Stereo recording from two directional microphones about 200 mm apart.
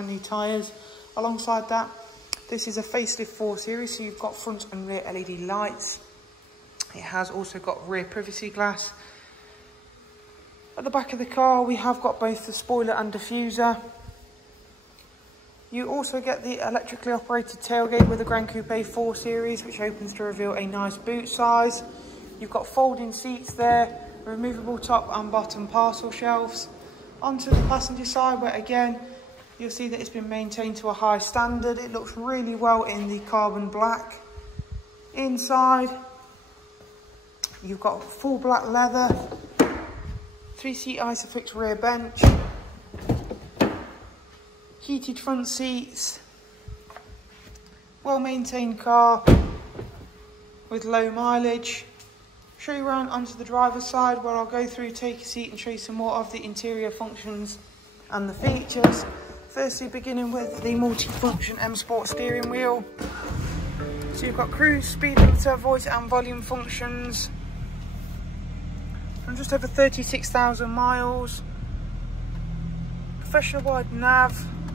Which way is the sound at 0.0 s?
15° left (ahead or behind).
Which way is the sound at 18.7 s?
10° left (ahead or behind).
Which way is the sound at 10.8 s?
5° left (ahead or behind).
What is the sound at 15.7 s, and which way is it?
Speech, 10° left (ahead or behind).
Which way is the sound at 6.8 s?
Centre (ahead or behind).